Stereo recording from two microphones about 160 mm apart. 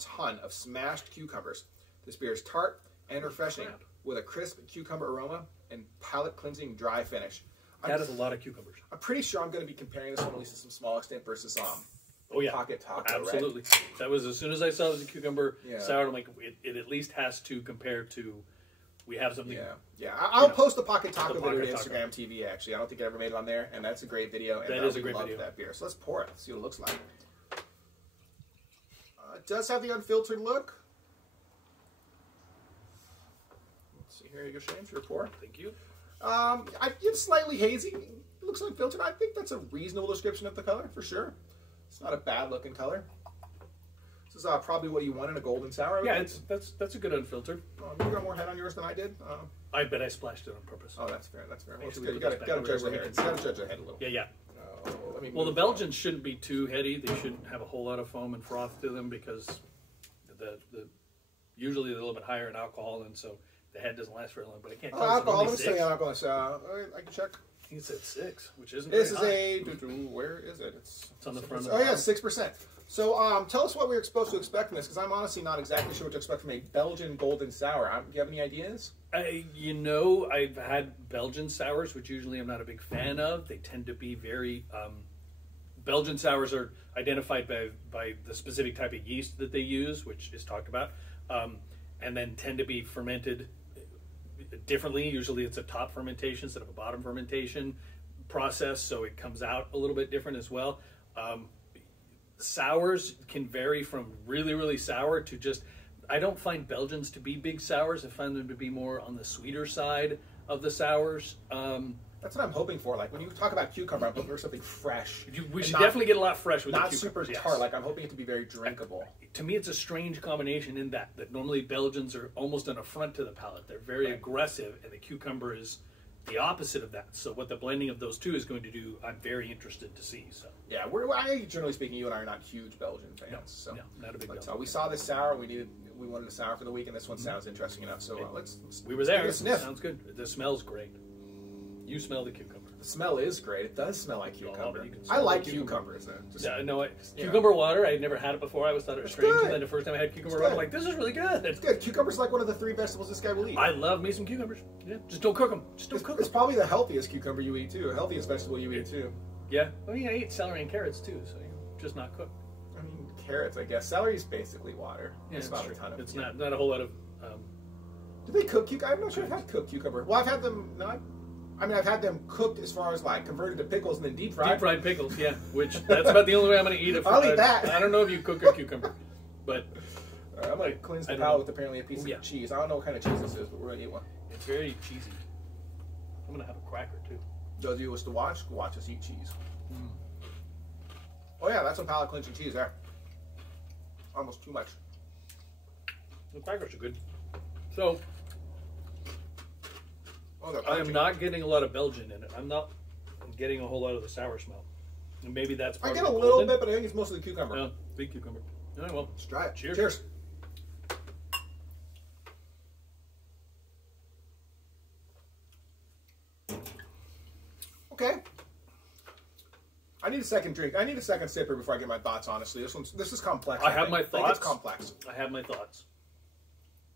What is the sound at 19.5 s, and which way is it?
Speech, 20° right (ahead or behind).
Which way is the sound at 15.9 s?
10° left (ahead or behind).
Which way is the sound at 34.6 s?
20° right (ahead or behind).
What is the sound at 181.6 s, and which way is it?
Speech, 20° right (ahead or behind).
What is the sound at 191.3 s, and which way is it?
Speech, 25° right (ahead or behind).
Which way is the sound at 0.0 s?
25° right (ahead or behind).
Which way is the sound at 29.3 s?
20° right (ahead or behind).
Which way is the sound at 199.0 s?
25° right (ahead or behind).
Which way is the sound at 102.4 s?
15° left (ahead or behind).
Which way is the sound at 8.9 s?
25° right (ahead or behind).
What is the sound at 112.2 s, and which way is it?
Speech, 20° right (ahead or behind).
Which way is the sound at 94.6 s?
10° left (ahead or behind).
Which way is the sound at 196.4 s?
5° left (ahead or behind).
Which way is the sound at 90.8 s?
10° left (ahead or behind).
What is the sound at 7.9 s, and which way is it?
A man's voice, 5° left (ahead or behind).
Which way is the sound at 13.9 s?
10° left (ahead or behind).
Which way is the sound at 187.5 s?
25° right (ahead or behind).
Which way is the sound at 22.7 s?
20° right (ahead or behind).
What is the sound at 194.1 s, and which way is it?
Speech, 20° right (ahead or behind).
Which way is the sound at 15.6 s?
15° right (ahead or behind).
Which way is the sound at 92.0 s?
10° left (ahead or behind).